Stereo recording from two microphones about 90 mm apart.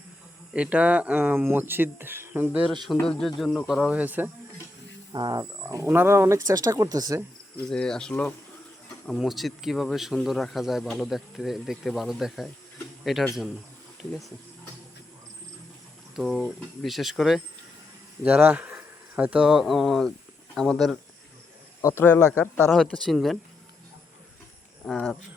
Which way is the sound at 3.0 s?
10° left (ahead or behind).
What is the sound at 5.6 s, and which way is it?
Speech, 30° right (ahead or behind).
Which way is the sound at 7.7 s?
10° left (ahead or behind).